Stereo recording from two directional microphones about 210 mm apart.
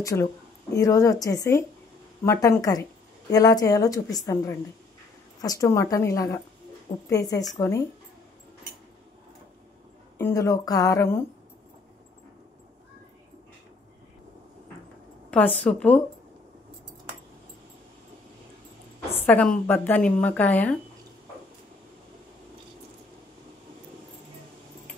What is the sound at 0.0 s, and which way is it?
Speech, 15° left (ahead or behind).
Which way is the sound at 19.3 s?
5° left (ahead or behind).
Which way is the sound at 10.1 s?
15° left (ahead or behind).